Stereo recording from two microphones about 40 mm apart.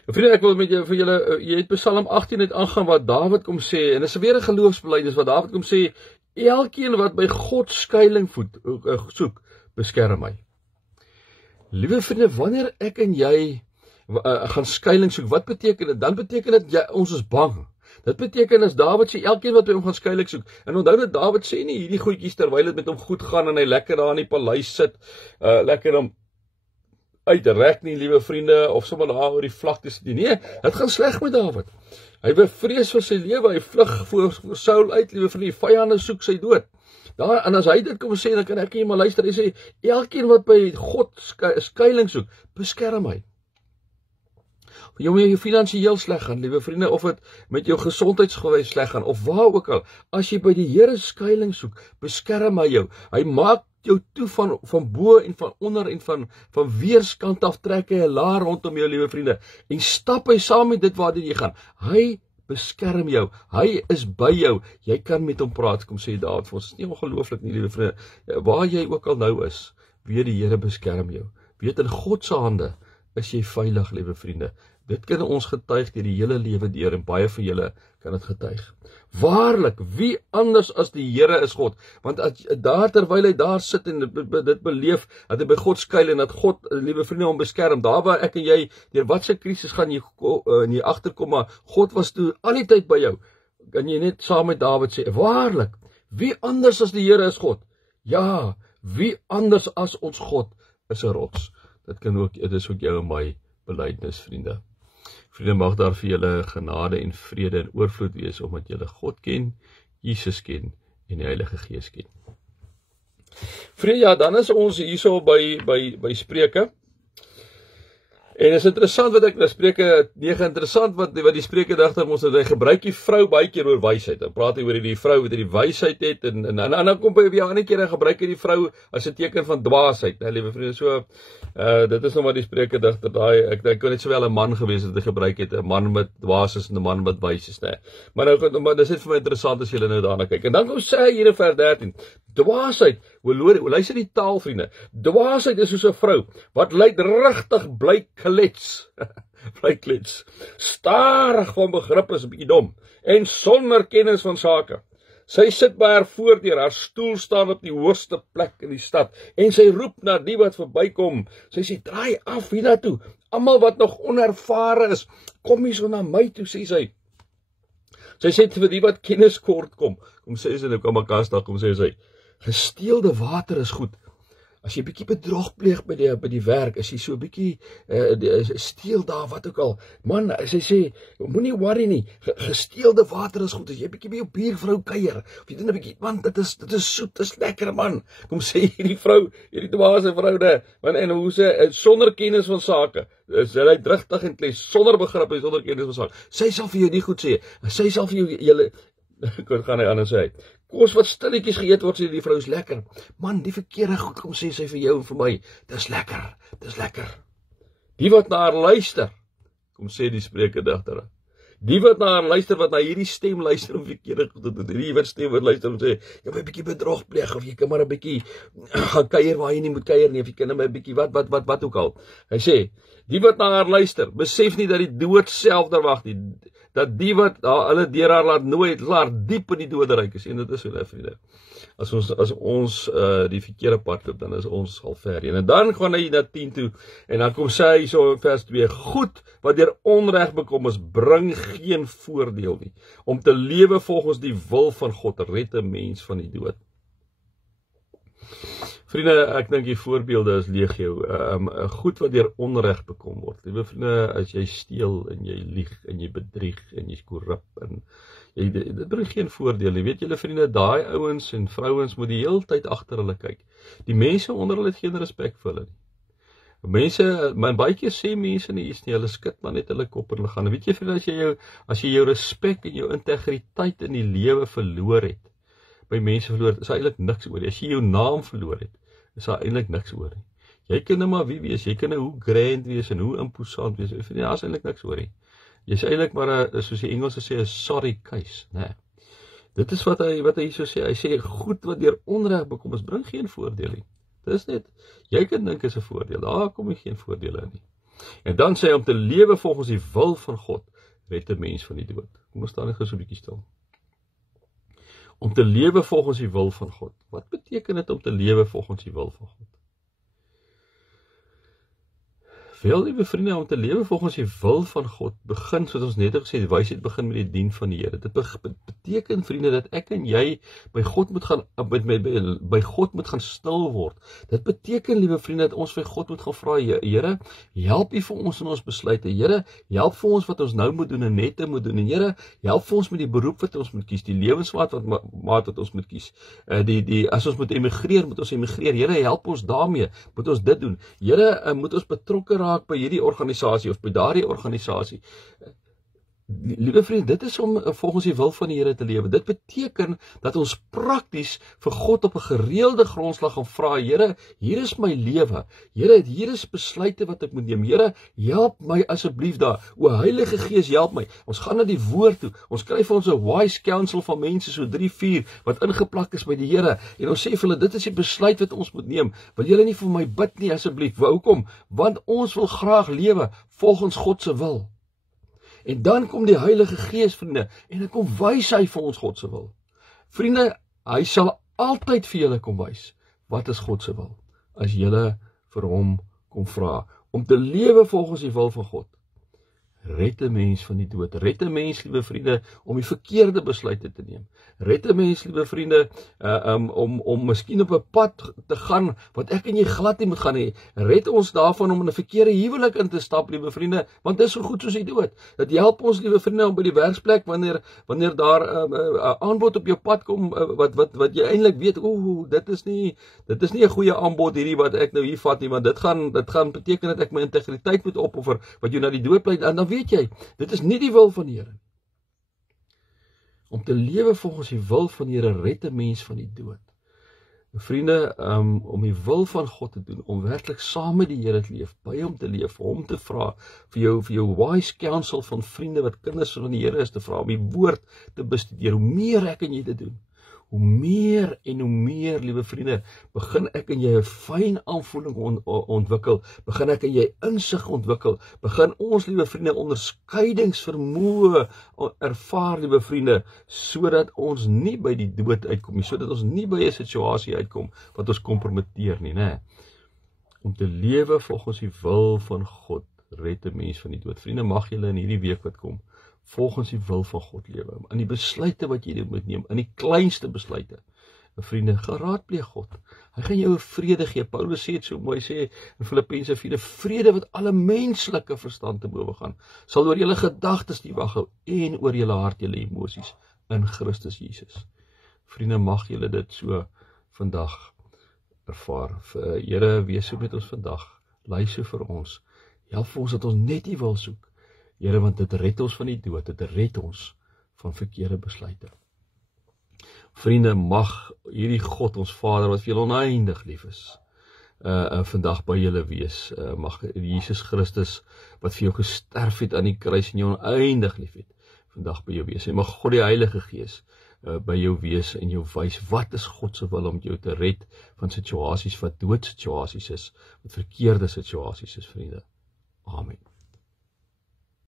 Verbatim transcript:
Vriende, ek wil met jou, vir julle, jy het Psalm agttien net aangaan wat Dawid kom sê, en dit is weer 'n geloofsbelijdenis wat Dawid kom sê, elkeen wat by God skuiling voet, uh, soek, beskerm my. Liewe vriende, wanneer ek en jy uh, gaan skuiling soek, wat beteken dit? Dan beteken dit, ja, ons is bang. Dit beteken as Dawid sê, elkeen wat by hom gaan skuiling soek, en onthou dat Dawid sê nie hierdie goedjies terwyl dit met hom goed gaan, en hy lekker daar in die paleis sit, uh, lekker om uitrek nie, liewe vriende, of sommer daar oor die vlakte sit nie. Nee, dit gaan sleg met Dawid. Hy bevrees vir sy lewe, hy vlug voor, voor Saul uit, liewe vriende, die vyande soek sy dood. Daar, en as hy dit kom sê, dan kan ek nie maar luister, hy sê, elkeen wat by God skuiling soek, beskerm hy. Of jy met jou finansiëel sleg gaan, liewe vriende, of het met jou gesondheidsgewys sleg gaan, of waar ook al, as jy by die Here skuiling soek, beskerm hy jou. Hy maak jou toe van, van bo en van onder en van, van weerskant af trek hy 'n laar rondom jou, liewe vriende, en stap hy saam met dit waar jy gaan. Hy beskerm jou, hy is by jou, jy kan met hom praat, kom sê Dawid vir ons, is nie ongelooflik nie, liewe vriende, waar jy ook al nou is, weet die Here beskerm jou, weet in God se hande is jy veilig, liewe vriende. Dit kan ons getuig deur die hele lewe deur, en baie van julle kan dit getuig. Waarlik, wie anders as die Here is God? Want as, daar terwyl hy daar sit en dit beleef, dat hy by God skuil en dat God, liewe vriende, hom beskerm, daar waar ek en jy, deur wat se krisis gaan jy, uh, jy agterkom, maar God was toe al die tyd by jou, kan jy net saam met Dawid sê, waarlik, wie anders as die Here is God? Ja, wie anders as ons God is 'n rots. Dit kan ook, dit is ook jou en my belydenis, vriende. Vriende, mag daar vir julle genade en vrede en oorvloed wees, omdat julle God ken, Jesus ken en die Heilige Gees ken. Vriende, ja, dan is ons hierso by, by, by Spreuke. En is interessant wat ek, nou Spreuke nege, interessant wat, wat die Spreuke dagter ons, dat hy gebruik die vrou baie keer oor wysheid. Dan praat hy oor die vrou wat die wysheid het, en, en, en, en dan kom hy op die ander keer en gebruik hy die vrou as 'n teken van dwaasheid, né, liewe vriende, so, uh, dit is nou maar die Spreuke digter, daai, ek dink kon net sowel 'n man gewees het, hy gebruik het, 'n man met dwaas is en 'n man met wys is, né. Maar nou, maar dis net vir my interessant as julle nou daarna kyk. En dan kom sê hy hier in vers dertien, dwaasheid, luister die taal, vriende, dwaasheid is soos 'n vrou, wat luidrigtig bly klets, bly klets, starig van begrip is 'n bietjie dom, en sonder kennis van sake. Sy sit by haar voordeur, haar stoel staan op die hoogste plek in die stad, en sy roep na die wat verbykom, sy sê, draai af hiernatoe, almal wat nog onervare is, kom hier so na my toe, sê sy. Sy sê vir die wat kennis kort kom, kom sê sy, nou kom mekaar staan, kom sê sy, gesteelde water is goed. As jy bietjie bedrog pleeg by die, by die werk, as jy so bietjie uh, steel daar, wat ook al, man, as jy sê, moenie worry nie, gesteelde water is goed, as jy bietjie by jou buurvrou kuier, of jy doen 'n bietjie, man, dit is, dit is soet, dit is lekker, man, kom sê hierdie vrou, hierdie dwaase vrou, ne, man, en hoe sê, sonder kennis van sake, is hy drigtig en kles, sonder begrip, en sonder kennis van sake, sy sal vir jou nie goed sê, sy sal vir jou, jylle, ek gaan hy anders sê, kos wat stilletjies geëet word, sê die vrou is lekker. Man, die verkeerde goed, kom sê sy vir jou en vir my, dis lekker, dis lekker. Die wat na haar luister, kom sê die Spreuke digter, die wat na haar luister, wat na hierdie stem luister om verkeerde goed te doen, hierdie wat stem wat luister om sê, jy moet 'n bietjie bedrog pleeg, of jy kan maar 'n bietjie gaan kuier waar jy nie moet kuier nie, of jy kan maar 'n bietjie wat, wat, wat, wat ook al. Hy sê, die wat na haar luister, besef nie dat die dood self daar wag nie, dat die wat uh, hulle deur haar laat nooi, laat diep in die doderyk is, en dit is so, né, vriende. As ons, as ons uh, die verkeerde pad loop, dan is ons al ver. En dan gaan hy na tien toe, en dan kom sê hy so in vers twee, goed wat deur onreg bekom is, bring geen voordeel nie. Om te lewe volgens die wil van God, red 'n mens van die dood. Vriende, ek dink die voorbeelde is legio, um, goed wat deur onreg bekom word. Liewe vriende, as jy steel, en jy lieg, en jy bedrieg, en jy is korrup, en jy, dit bring geen voordeel nie. Weet julle vriende, daai ouens en vrouens moet die hele tyd agter hulle kyk. Die mense onder hulle het geen respek vir hulle nie. Mense, maar baie keer sê mense nie iets nie, hulle skud maar net hulle kop en hulle gaan. Weet jy, vir as jy jou, as jy jou respek en jou integriteit in die lewe verloor het, by mense verloor het, is daar eintlik niks oor. As jy jou naam verloor het, is daar eintlik niks oor. Jy kan nou maar wie wees, jy kan nou hoe grand wees en hoe imposant wees, vir jy, daar is eintlik niks oor. Jy is eintlik maar, a, soos die Engelse sê, 'n sorry case, né? Dit is wat hy, wat hy so sê, hy sê, goed wat deur onreg bekom is, bring geen voordeel nie. Dit is net, jy kan dink is 'n voordeel, daar kom jy geen voordele nie. En dan sê hy, om te lewe volgens die wil van God, red 'n mens van die dood. Kom ons staan net so 'n bietjie stil. Om te lewe volgens die wil van God. Wat beteken dit om te lewe volgens die wil van God? Wel, lieve vriende, om te lewe volgens die wil van God, begin, soos ons net gesê, die wysheid begin met die dien van die Here. Dit beteken, vriende, dat ek en jy by God moet gaan, by, by, by God moet gaan stil word. Dit beteken, lieve vriende, dat ons vir God moet gaan vra, Here, help U vir ons in ons besluite. Here, help vir ons wat ons nou moet doen en net moet doen. En Here, help vir ons met die beroep wat ons moet kies, die lewensmaat wat, maat wat ons moet kies. Uh, die, die, as ons moet emigreer, moet ons emigreer. Here, help ons daarmee, moet ons dit doen. Here, uh, moet ons betrokke raak by hierdie organisasie of by daardie organisasie. Liewe vriend, dit is om volgens die wil van die Here te lewe. Dit beteken dat ons prakties vir God op 'n gereelde grondslag gaan vra, Here, hier is my lewe. Here, hier is besluite wat ek moet neem. Here, help my asseblief daar. O Heilige Gees, help my. Ons gaan na die woord toe. Ons kry vir ons 'n wise counsel van mense so drie, vier wat ingeplak is by die Here en ons sê vir hulle, dit is die besluit wat ons moet neem. Wil julle nie vir my bid nie asseblief? Hoekom? Want ons wil graag lewe volgens God se wil. En dan kom die Heilige Gees, vriende, en dan kom wys hy vir ons God se wil. Vriende, hy sal altyd vir julle kom wys, wat is God se wil, as julle vir hom kom vra. Om te lewe volgens die wil van God, red 'n mens van die dood, red 'n mens, liewe vriende, om die verkeerde besluite te neem. Red 'n mens, liewe vriende, uh, um, om, om miskien op 'n pad te gaan, wat ek en jy glad nie moet gaan nie. Red ons daarvan om in 'n verkeerde huwelik in te stap, liewe vriende, want dit is so goed soos die dood. Dit help ons, liewe vriende, om by die werksplek, wanneer, wanneer daar 'n uh, uh, aanbod op jou pad kom, uh, wat, wat, wat jy eintlik weet, oeh, dit is nie, dit is nie 'n goeie aanbod hierdie wat ek nou hier vat nie, want dit gaan, dit gaan beteken dat ek my integriteit moet opoffer, wat jou na die dood lei, en dan weet jy, dit is nie die wil van die Here. Om te lewe volgens die wil van die Here, red 'n mens van die dood. Vriende, um, om die wil van God te doen, om werklik saam met die Here te leef, by hom te leef, hom te vra, vir jou, vir jou wise counsel van vriende wat kinders van die Here is te vra, om die woord te bestudeer. Hoe meer ek en jy dit doen, hoe meer en hoe meer, liewe vriende, begin ek en jy 'n fyn aanvoeling on, ontwikkel, begin ek en jy insig ontwikkel, begin ons, liewe vriende, onderskeidingsvermoë ervaar, liewe vriende, sodat ons nie by die dood uitkom nie, sodat ons nie by 'n situasie uitkom wat ons kompromiteer nie, né? Om te lewe volgens die wil van God, red 'n mens van die dood. Vriende, mag julle in hierdie week wat kom, volgens die wil van God lewe, in die besluite wat jy moet neem, in die kleinste besluite. Vriende, geraadpleeg God. Hy gaan jou vrede gee. Paulus sê het so mooi, sê in Filippense vier, vrede wat alle menslike verstand te bowe gaan, sal oor julle gedagtes die wag hou en oor julle hart, julle emosies in Christus Jesus. Vriende, mag julle dit so vandag ervaar. Here, wees so met ons vandag. Lei so vir ons. Help vir ons dat ons net U wil soek. Here, want dit red ons van die dood, dit red ons van verkeerde besluite. Vriende, mag hierdie God, ons Vader, wat vir julle oneindig lief is, uh, uh, vandag by julle wees. Uh, mag Jesus Christus, wat vir jou gesterf het aan die kruis en jou oneindig lief het, vandag by jou wees. En mag God die Heilige Gees uh, by jou wees en jou wys, wat is God se wil om jou te red van situasies wat doodsituasies is, wat verkeerde situasies is, vriende. Amen.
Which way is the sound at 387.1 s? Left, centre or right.
Left.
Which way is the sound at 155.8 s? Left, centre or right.
Left.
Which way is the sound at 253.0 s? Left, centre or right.
Centre.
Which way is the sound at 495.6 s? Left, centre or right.
Left.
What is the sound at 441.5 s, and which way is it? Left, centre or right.
Speech, left.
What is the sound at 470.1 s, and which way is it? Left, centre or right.
Speech, left.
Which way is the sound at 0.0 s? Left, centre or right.
Left.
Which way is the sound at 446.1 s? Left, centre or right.
Centre.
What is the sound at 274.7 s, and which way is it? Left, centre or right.
Speech, left.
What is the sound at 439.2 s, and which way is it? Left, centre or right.
Speech, left.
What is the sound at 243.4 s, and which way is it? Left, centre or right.
Speech, centre.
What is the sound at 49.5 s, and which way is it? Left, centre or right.
Speech, centre.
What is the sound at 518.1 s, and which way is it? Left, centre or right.
Speech, centre.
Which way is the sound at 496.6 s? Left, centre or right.
Left.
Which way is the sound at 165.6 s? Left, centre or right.
Left.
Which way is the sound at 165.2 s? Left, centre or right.
Left.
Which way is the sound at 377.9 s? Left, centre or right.
Left.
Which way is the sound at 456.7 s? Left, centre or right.
Centre.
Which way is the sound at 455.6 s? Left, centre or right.
Centre.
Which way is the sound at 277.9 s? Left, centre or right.
Centre.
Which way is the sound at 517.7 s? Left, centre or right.
Left.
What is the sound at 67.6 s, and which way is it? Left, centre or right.
Speech, centre.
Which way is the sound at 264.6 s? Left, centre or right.
Left.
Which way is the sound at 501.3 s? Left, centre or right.
Centre.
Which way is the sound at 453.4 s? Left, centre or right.
Left.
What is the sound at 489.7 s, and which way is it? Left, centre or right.
Speech, centre.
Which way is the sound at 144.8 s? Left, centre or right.
Left.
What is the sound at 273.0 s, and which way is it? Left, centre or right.
Speech, left.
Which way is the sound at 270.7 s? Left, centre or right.
Left.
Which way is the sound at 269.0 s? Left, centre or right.
Centre.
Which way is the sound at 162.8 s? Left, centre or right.
Left.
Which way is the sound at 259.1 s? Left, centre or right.
Centre.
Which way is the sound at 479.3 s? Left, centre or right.
Left.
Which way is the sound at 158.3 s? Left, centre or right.
Left.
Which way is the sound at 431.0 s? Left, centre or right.
Left.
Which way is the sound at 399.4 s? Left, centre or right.
Centre.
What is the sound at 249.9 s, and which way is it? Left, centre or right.
Speech, centre.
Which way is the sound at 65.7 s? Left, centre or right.
Centre.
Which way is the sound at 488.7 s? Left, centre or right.
Centre.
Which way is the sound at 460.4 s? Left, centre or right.
Left.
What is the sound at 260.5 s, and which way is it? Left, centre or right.
Speech, left.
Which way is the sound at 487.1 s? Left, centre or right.
Left.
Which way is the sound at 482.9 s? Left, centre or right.
Left.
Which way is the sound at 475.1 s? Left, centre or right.
Left.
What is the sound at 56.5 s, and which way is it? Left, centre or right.
Speech, left.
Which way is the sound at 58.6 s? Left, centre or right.
Centre.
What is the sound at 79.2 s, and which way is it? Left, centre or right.
Speech, left.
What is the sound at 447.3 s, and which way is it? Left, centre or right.
Speech, left.